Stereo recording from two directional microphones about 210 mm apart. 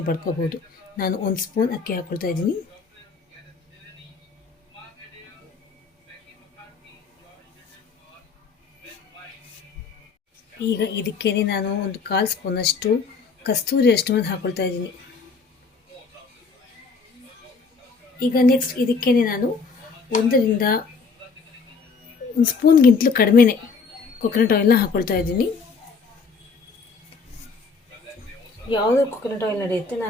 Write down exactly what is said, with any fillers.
ಬಡ್ಕೋಬಹುದು. ನಾನು ಒಂದು ಸ್ಪೂನ್ ಅಕ್ಕಿ ಹಾಕ್ಕೊಳ್ತಾ ಇದ್ದೀನಿ. ಈಗ ಇದಕ್ಕೇನೆ ನಾನು ಒಂದು ಕಾಲು ಸ್ಪೂನಷ್ಟು ಕಸ್ತೂರಿ ಅರಿಶಿನವನ್ನು ಹಾಕ್ಕೊಳ್ತಾ ಇದ್ದೀನಿ. ಈಗ ನೆಕ್ಸ್ಟ್ ಇದಕ್ಕೇನೆ ನಾನು ಒಂದರಿಂದ ಒಂದು ಸ್ಪೂನ್ಗಿಂತಲೂ ಕಡಿಮೆನೇ ಕೊಕೊನಟ್ ಆಯಿಲ್ನ ಹಾಕ್ಕೊಳ್ತಾ ಇದ್ದೀನಿ. ಯಾವುದೋ ಕೊಕೊನಟ್ ಆಯಿಲ್ ನಡೆಯುತ್ತೆ. ನಾನು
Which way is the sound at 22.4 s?
45° left (ahead or behind).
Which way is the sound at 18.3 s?
45° left (ahead or behind).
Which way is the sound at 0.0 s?
45° left (ahead or behind).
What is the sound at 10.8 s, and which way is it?
Speech, 50° left (ahead or behind).